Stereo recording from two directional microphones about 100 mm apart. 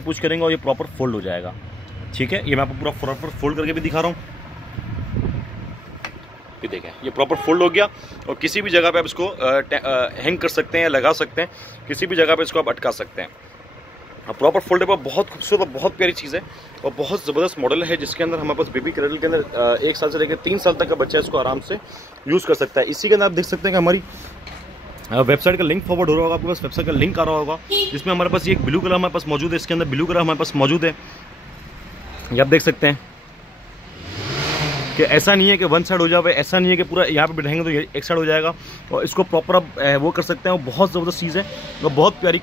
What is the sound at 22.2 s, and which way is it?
Speech, 25° right (ahead or behind).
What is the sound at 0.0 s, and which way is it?
Speech, 15° left (ahead or behind).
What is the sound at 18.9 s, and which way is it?
Speech, 35° right (ahead or behind).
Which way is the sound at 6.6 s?
Centre (ahead or behind).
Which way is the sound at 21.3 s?
50° right (ahead or behind).